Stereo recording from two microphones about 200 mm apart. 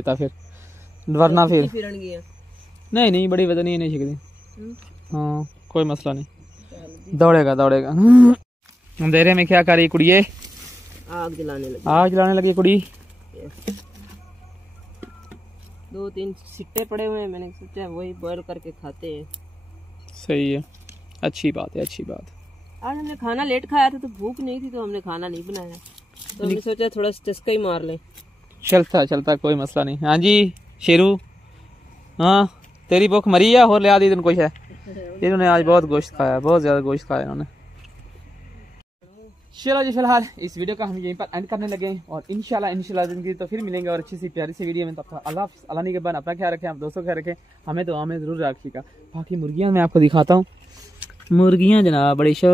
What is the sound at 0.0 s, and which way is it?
Speech, 10° right (ahead or behind).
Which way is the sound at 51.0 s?
5° left (ahead or behind).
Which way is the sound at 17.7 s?
10° right (ahead or behind).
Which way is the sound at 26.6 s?
30° left (ahead or behind).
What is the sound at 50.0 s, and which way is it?
Speech, 25° right (ahead or behind).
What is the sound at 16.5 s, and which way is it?
Speech, 15° right (ahead or behind).